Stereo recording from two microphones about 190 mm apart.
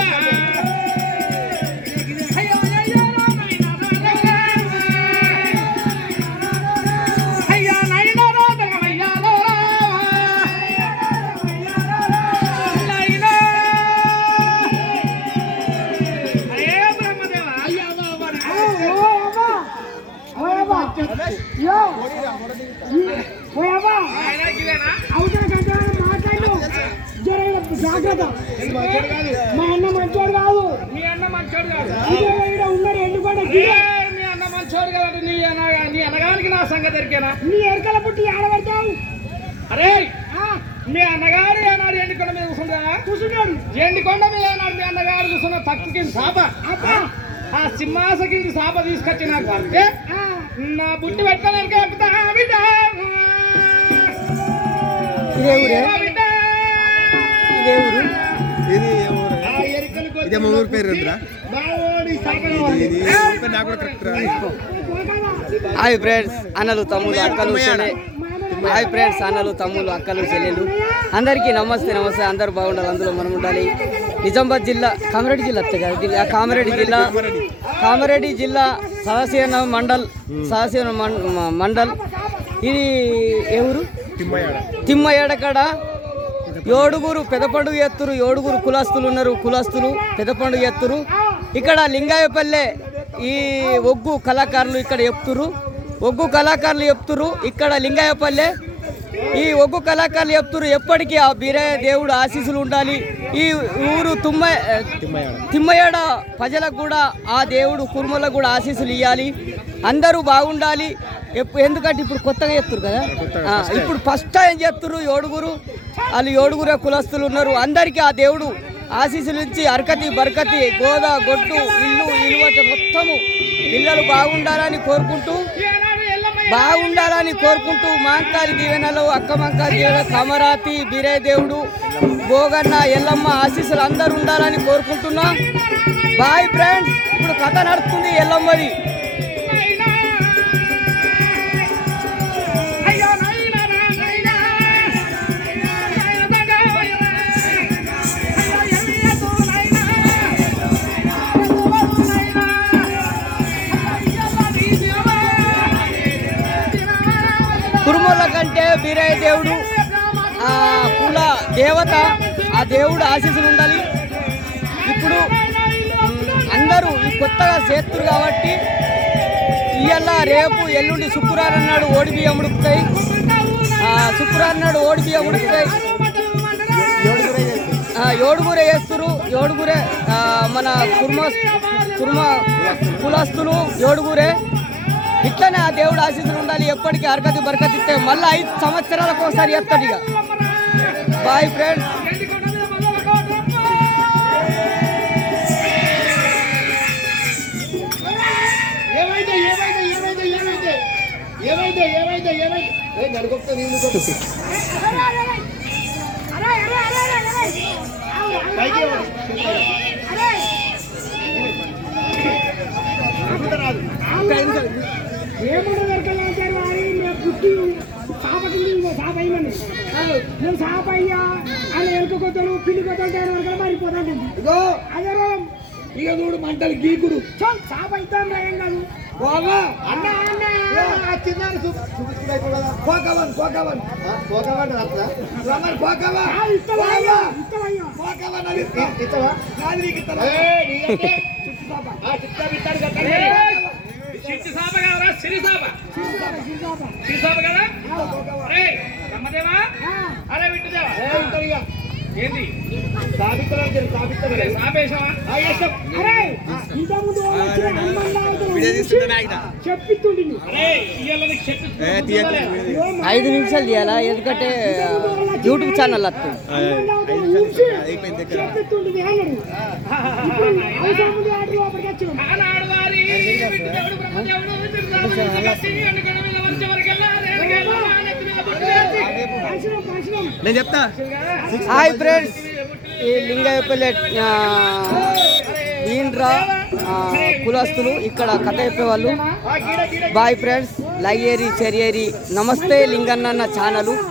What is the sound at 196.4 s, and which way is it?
Music, 45° right (ahead or behind).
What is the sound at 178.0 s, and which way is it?
Speech, 5° right (ahead or behind).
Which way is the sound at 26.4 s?
65° left (ahead or behind).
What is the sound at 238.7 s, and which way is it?
Speech, 45° right (ahead or behind).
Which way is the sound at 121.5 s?
35° right (ahead or behind).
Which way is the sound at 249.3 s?
45° right (ahead or behind).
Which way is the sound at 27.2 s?
50° right (ahead or behind).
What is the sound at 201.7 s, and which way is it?
Speech, 45° right (ahead or behind).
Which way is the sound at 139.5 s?
40° right (ahead or behind).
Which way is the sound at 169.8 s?
Centre (ahead or behind).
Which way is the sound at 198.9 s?
45° right (ahead or behind).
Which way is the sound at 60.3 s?
70° left (ahead or behind).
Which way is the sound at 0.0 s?
40° right (ahead or behind).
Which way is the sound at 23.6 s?
30° right (ahead or behind).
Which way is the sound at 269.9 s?
45° right (ahead or behind).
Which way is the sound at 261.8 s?
60° left (ahead or behind).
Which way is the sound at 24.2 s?
45° right (ahead or behind).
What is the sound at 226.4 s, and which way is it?
Speech, 50° right (ahead or behind).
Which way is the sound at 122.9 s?
Centre (ahead or behind).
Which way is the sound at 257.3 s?
60° left (ahead or behind).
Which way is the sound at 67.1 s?
60° left (ahead or behind).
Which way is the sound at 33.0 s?
35° right (ahead or behind).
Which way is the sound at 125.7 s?
45° right (ahead or behind).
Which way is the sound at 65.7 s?
Centre (ahead or behind).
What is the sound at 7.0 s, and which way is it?
Music, 55° right (ahead or behind).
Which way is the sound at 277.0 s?
50° right (ahead or behind).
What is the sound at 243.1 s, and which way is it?
Speech, 50° right (ahead or behind).